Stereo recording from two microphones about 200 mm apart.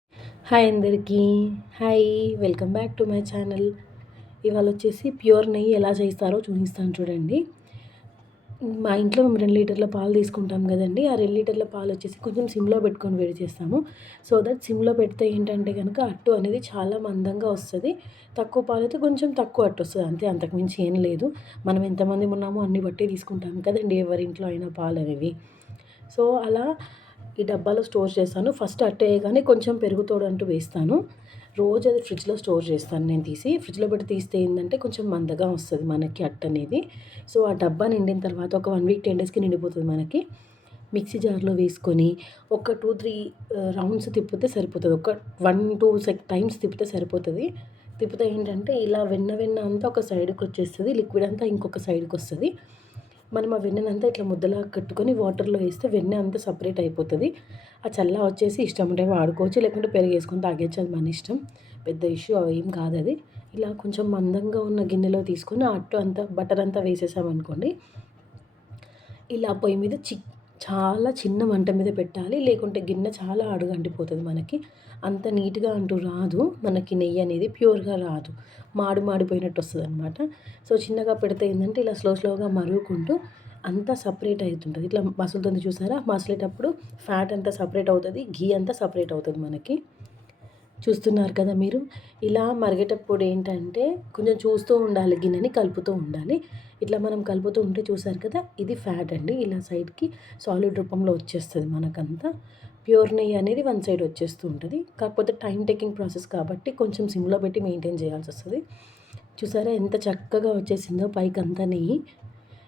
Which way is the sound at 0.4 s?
Centre (ahead or behind).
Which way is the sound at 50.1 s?
30° left (ahead or behind).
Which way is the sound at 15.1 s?
5° right (ahead or behind).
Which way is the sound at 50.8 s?
5° left (ahead or behind).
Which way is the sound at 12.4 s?
5° right (ahead or behind).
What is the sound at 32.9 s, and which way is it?
A woman's voice, 5° left (ahead or behind).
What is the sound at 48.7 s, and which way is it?
A woman's voice, 10° left (ahead or behind).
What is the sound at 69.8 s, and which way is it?
Speech, 45° right (ahead or behind).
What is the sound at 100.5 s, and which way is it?
Speech, centre (ahead or behind).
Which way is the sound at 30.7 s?
Centre (ahead or behind).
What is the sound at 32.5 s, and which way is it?
Speech, 15° right (ahead or behind).